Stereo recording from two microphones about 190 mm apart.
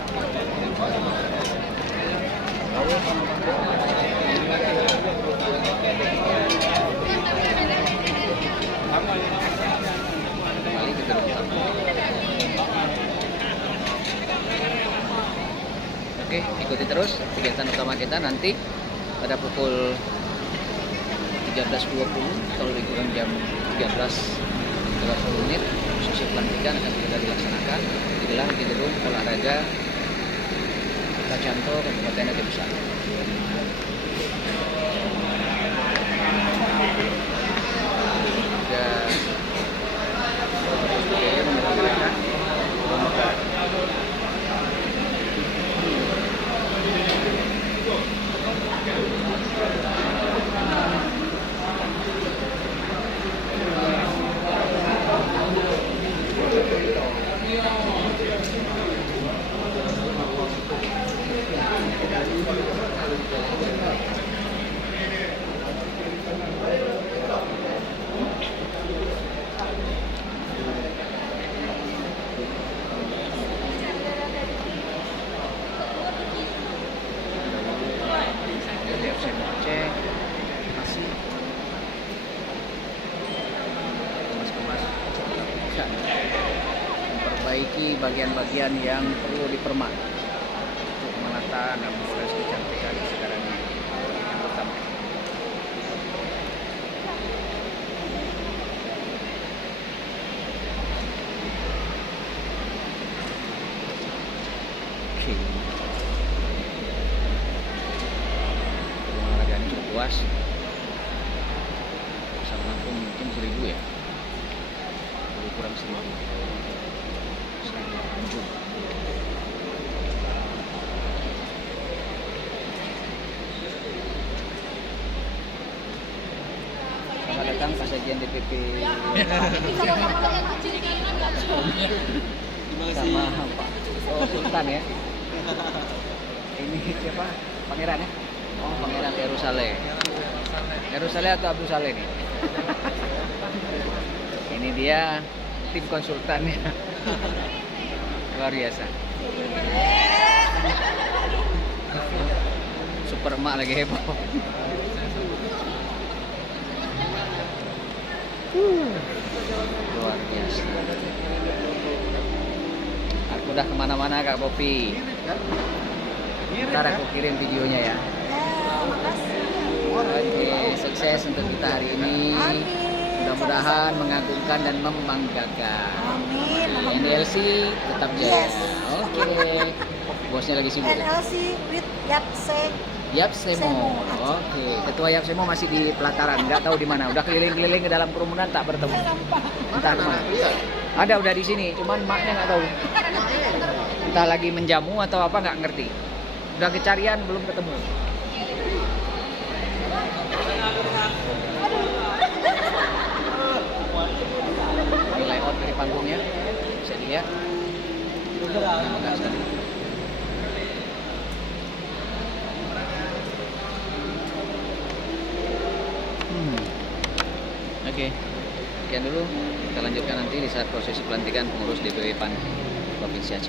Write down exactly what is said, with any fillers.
Oke, ikuti terus kegiatan utama kita nanti pada pukul tiga belas dua puluh atau lebih kurang jam tiga belas tiga puluh menit. Sesi pelantikan akan kita dilaksanakan digelar di gedung olahraga Kota Canto, Kabupaten Aceh Besar. Memperbaiki bagian-bagian yang perlu dipermak untuk menata dan memperoleh kecantikan sekarang ini. Yang pertama, oke, olahraga ini cukup luas, bisa menampung mungkin seribu ya, lebih kurang seribu. Selamat datang Pak Sekjen D P P sama Pak oh, Sultan ya. Ini siapa? Pangeran ya? Oh, Pangeran Yerusalem. Yerusalem atau Abdul Saleh nih? Ini dia tim konsultannya. Luar biasa. Super emak lagi heboh. Luar biasa. Aku udah kemana-mana Kak Popi. Ntar aku kirim videonya ya. Oke, sukses untuk kita hari ini. Mudah-mudahan mengagumkan dan membanggakan. Amin. N L C tetap jaya. Yes. Oke. Okay. Bosnya lagi sibuk. N L C with Yapse. Yapsemo. Oke. Okay. Ketua Yapsemo masih di pelataran, nggak tahu di mana. Udah keliling-keliling ke dalam kerumunan tak bertemu. Entah kemana. Ada udah di sini, cuman maknya nggak tahu. Entah lagi menjamu atau apa nggak ngerti. Udah kecarian belum ketemu. Ini layout dari panggungnya bisa dilihat. Megah sekali. Hmm. Oke, okay. Sekian dulu. Kita lanjutkan nanti di saat prosesi pelantikan pengurus D P W P A N Provinsi Aceh.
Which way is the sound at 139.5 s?
Centre (ahead or behind).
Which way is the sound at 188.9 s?
35° right (ahead or behind).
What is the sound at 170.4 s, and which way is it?
Speech, 15° left (ahead or behind).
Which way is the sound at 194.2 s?
Centre (ahead or behind).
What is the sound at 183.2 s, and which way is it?
A woman's voice, 20° left (ahead or behind).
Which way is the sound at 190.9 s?
10° left (ahead or behind).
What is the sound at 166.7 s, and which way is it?
Speech, 10° left (ahead or behind).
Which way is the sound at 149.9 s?
35° left (ahead or behind).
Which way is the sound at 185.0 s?
20° left (ahead or behind).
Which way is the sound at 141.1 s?
5° right (ahead or behind).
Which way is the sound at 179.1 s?
15° right (ahead or behind).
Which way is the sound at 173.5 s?
15° left (ahead or behind).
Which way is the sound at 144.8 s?
5° right (ahead or behind).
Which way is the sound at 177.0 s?
25° left (ahead or behind).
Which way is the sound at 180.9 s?
15° right (ahead or behind).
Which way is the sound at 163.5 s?
5° left (ahead or behind).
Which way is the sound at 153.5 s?
Centre (ahead or behind).